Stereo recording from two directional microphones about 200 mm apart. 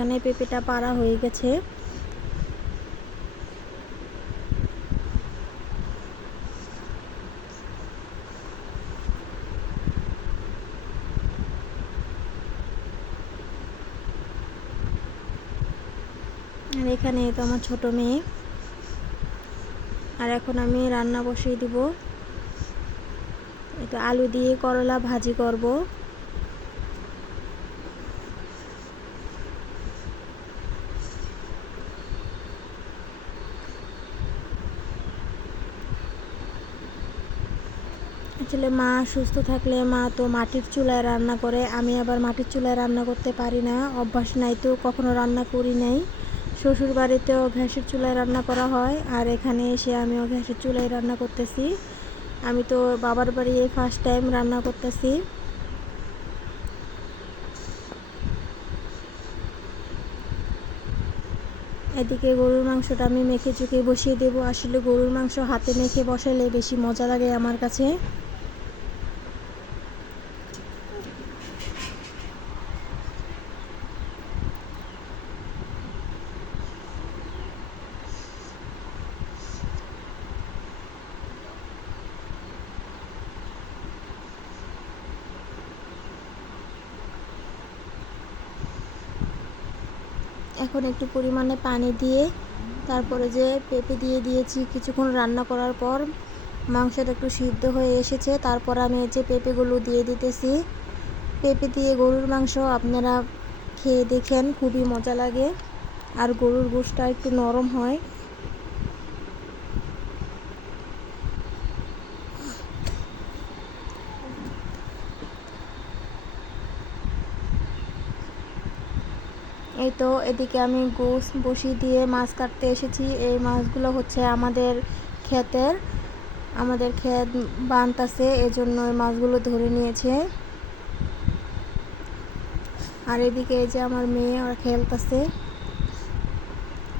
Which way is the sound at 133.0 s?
10° left (ahead or behind).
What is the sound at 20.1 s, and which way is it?
Speech, 10° left (ahead or behind).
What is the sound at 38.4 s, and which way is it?
Speech, 10° left (ahead or behind).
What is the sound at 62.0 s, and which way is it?
Speech, 10° left (ahead or behind).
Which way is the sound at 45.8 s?
10° left (ahead or behind).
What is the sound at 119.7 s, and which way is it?
Speech, 10° left (ahead or behind).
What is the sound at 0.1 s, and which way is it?
Speech, 10° left (ahead or behind).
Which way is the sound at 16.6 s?
10° left (ahead or behind).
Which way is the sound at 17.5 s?
5° left (ahead or behind).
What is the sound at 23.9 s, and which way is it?
Speech, 10° left (ahead or behind).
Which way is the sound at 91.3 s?
15° left (ahead or behind).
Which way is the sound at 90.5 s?
15° left (ahead or behind).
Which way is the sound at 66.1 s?
15° left (ahead or behind).